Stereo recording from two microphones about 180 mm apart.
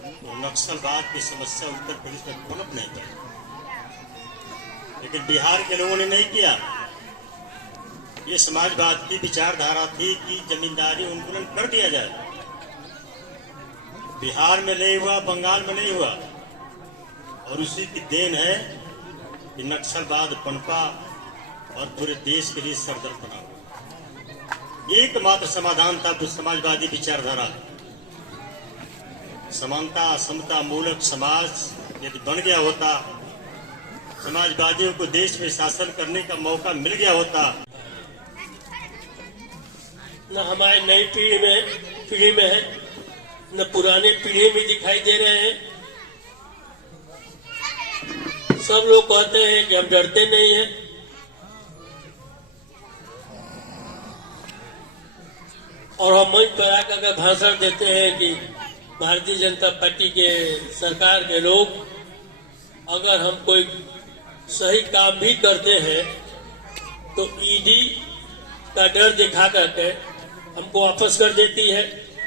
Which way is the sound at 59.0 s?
20° right (ahead or behind).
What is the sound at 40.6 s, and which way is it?
A man's voice, 20° right (ahead or behind).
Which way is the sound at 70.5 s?
70° right (ahead or behind).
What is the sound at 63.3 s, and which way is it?
Speech, 70° right (ahead or behind).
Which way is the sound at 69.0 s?
85° right.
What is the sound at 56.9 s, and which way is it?
Speech, 75° right (ahead or behind).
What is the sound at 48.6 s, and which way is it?
A man's voice, 20° right (ahead or behind).